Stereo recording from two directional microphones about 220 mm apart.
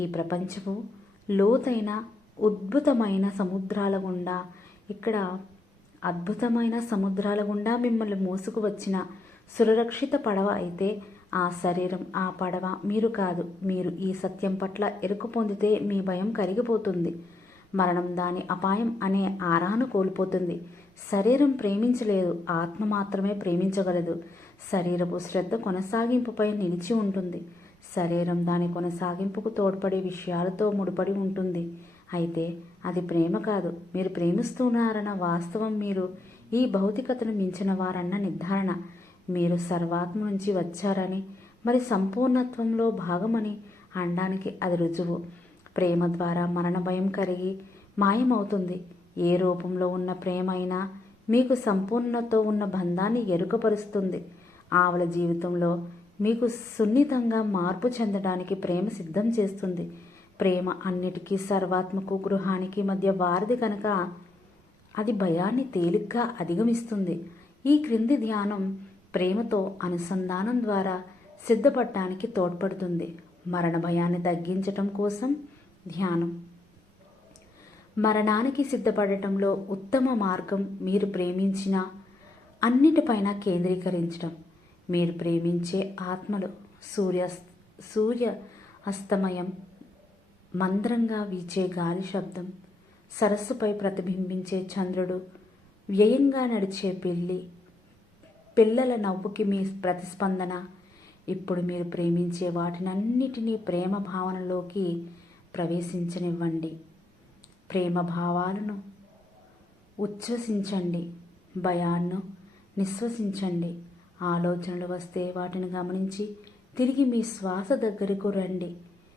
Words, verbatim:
ఈ ప్రపంచము లోతైన అద్భుతమైన సముద్రాల గుండా, ఇక్కడ అద్భుతమైన సముద్రాల గుండా మిమ్మల్ని మోసుకు వచ్చిన సురక్షిత పడవ అయితే ఆ శరీరం, ఆ పడవ మీరు కాదు. మీరు ఈ సత్యం పట్ల ఎరుకు పొందితే మీ భయం కరిగిపోతుంది. మరణం దాని అపాయం అనే ఆరాను కోల్పోతుంది. శరీరం ప్రేమించలేదు, ఆత్మ మాత్రమే ప్రేమించగలదు. శరీరపు శ్రద్ధ కొనసాగింపుపై నిలిచి ఉంటుంది. శరీరం దాని కొనసాగింపుకు తోడ్పడే విషయాలతో ముడిపడి ఉంటుంది. అయితే అది ప్రేమ కాదు. మీరు ప్రేమిస్తున్నారన్న వాస్తవం మీరు ఈ భౌతికతను మించిన వారన్న నిర్ధారణ. మీరు సర్వాత్మ నుంచి వచ్చారని, మరి సంపూర్ణత్వంలో భాగమని అనడానికి అది రుజువు. ప్రేమ ద్వారా మరణ భయం కరిగి మాయమవుతుంది. ఏ రూపంలో ఉన్న ప్రేమ అయినా మీకు సంపూర్ణతో ఉన్న బంధాన్ని ఎరుకపరుస్తుంది. ఆవల జీవితంలో మీకు సున్నితంగా మార్పు చెందడానికి ప్రేమ సిద్ధం చేస్తుంది. ప్రేమ అన్నిటికీ, సర్వాత్మకు గృహానికి మధ్య వారిది కనుక అది భయాన్ని తేలిగ్గా అధిగమిస్తుంది. ఈ క్రింది ధ్యానం ప్రేమతో అనుసంధానం ద్వారా సిద్ధపడటానికి తోడ్పడుతుంది. మరణ భయాన్ని తగ్గించటం కోసం ధ్యానం. మరణానికి సిద్ధపడటంలో ఉత్తమ మార్గం మీరు ప్రేమించిన అన్నిటిపైన కేంద్రీకరించడం. మీరు ప్రేమించే ఆత్మలు సూర్య సూర్య అస్తమయం, మంద్రంగా వీచే గాలి శబ్దం, సరస్సుపై ప్రతిబింబించే చంద్రుడు, వ్యయంగా నడిచే పిల్లి, పిల్లల నవ్వుకి మీ ప్రతిస్పందన. ఇప్పుడు మీరు ప్రేమించే వాటినన్నిటినీ ప్రేమ భావనలోకి ప్రవేశించనివ్వండి. ప్రేమ భావాలను ఉచ్ఛ్వసించండి, భయాన్ని నిశ్వసించండి. ఆలోచనలు వస్తే వాటిని గమనించి తిరిగి మీ శ్వాస దగ్గరకు రండి.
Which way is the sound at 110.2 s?
15° left (ahead or behind).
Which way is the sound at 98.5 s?
15° left (ahead or behind).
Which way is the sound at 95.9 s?
15° left (ahead or behind).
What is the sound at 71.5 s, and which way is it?
A woman's voice, 10° left (ahead or behind).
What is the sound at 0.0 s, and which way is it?
A woman's voice, 10° left (ahead or behind).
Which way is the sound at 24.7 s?
10° left (ahead or behind).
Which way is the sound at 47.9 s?
10° left (ahead or behind).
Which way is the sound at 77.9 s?
15° left (ahead or behind).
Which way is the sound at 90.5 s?
15° left (ahead or behind).